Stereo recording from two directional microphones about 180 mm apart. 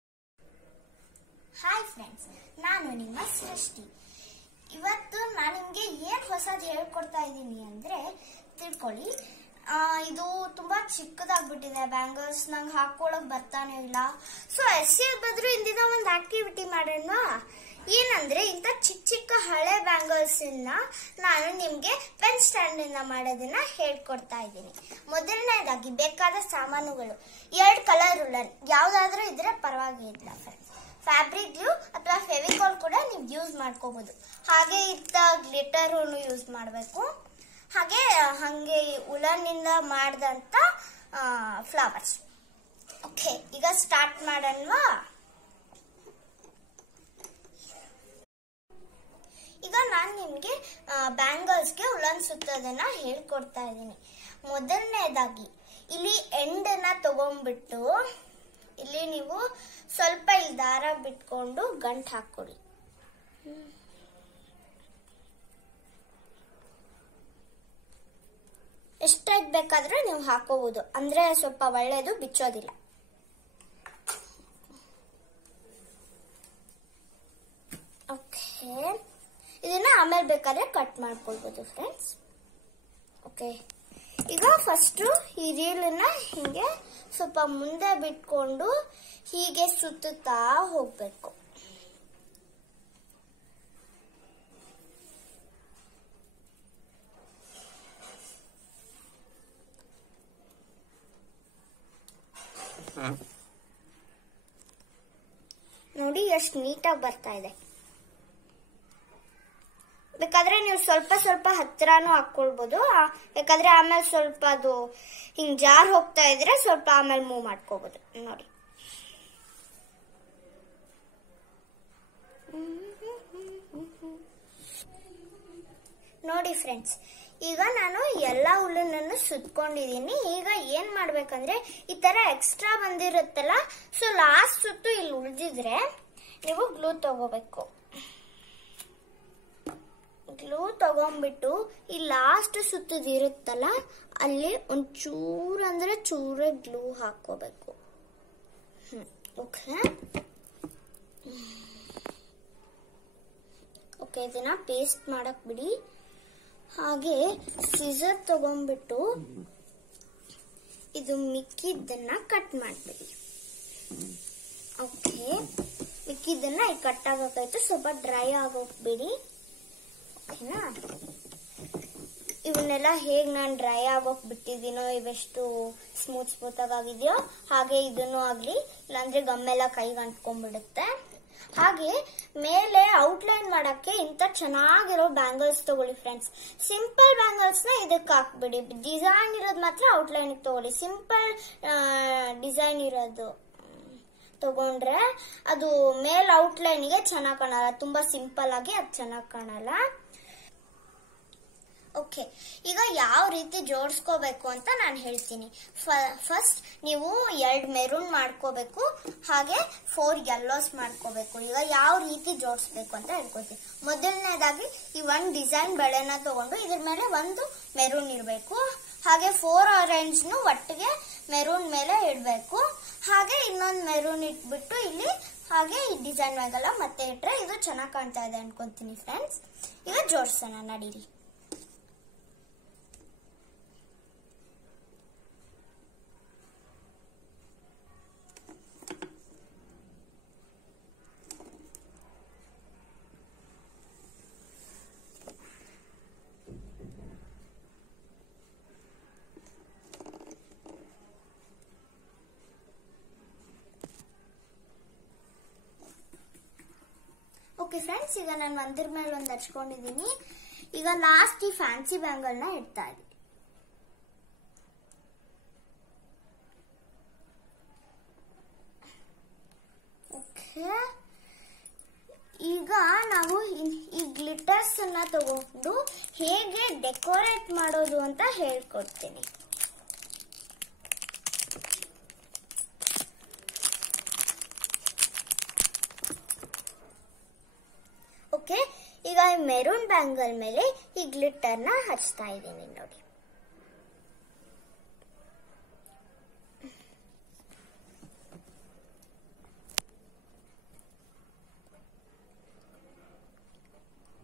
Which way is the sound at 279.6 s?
25° left (ahead or behind).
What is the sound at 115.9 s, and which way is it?
A woman's voice, 40° left (ahead or behind).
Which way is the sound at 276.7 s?
35° left (ahead or behind).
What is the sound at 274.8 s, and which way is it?
Speech, 20° left (ahead or behind).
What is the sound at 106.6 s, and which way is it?
A woman's voice, 40° left (ahead or behind).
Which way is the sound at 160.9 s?
40° left (ahead or behind).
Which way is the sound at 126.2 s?
15° left (ahead or behind).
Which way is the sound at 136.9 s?
Centre (ahead or behind).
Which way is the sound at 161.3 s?
40° left (ahead or behind).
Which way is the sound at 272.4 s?
15° left (ahead or behind).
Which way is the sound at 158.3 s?
40° left (ahead or behind).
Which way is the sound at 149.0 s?
40° left (ahead or behind).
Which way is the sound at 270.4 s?
15° left (ahead or behind).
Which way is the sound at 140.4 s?
5° left (ahead or behind).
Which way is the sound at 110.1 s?
40° left (ahead or behind).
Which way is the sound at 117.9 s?
15° right (ahead or behind).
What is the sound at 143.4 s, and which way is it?
A woman's voice, 35° left (ahead or behind).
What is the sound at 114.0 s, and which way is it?
A woman's voice, 40° left (ahead or behind).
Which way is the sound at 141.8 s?
5° left (ahead or behind).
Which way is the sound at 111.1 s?
40° left (ahead or behind).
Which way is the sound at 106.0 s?
40° left (ahead or behind).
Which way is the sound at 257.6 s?
15° left (ahead or behind).